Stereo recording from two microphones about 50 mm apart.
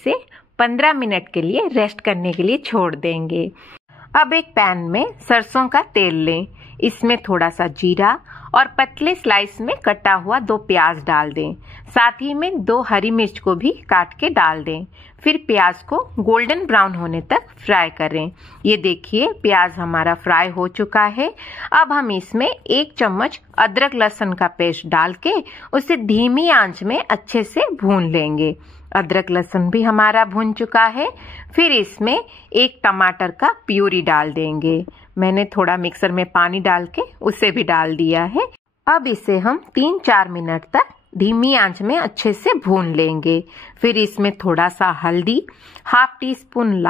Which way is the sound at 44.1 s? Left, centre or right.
Left.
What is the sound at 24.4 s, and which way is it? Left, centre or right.
A woman's voice, left.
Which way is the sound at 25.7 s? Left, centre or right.
Left.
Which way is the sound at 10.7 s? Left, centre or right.
Left.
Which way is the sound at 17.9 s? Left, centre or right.
Left.